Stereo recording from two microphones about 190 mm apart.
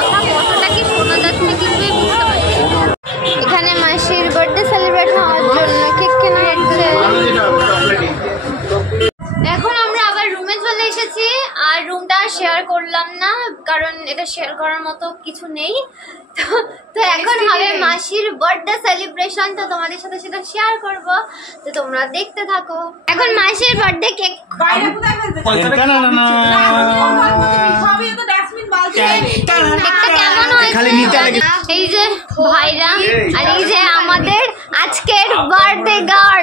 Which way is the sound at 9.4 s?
Centre (ahead or behind).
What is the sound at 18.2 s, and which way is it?
A woman's voice, 5° right (ahead or behind).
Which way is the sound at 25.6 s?
30° left (ahead or behind).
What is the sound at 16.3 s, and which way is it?
A woman's voice, 5° right (ahead or behind).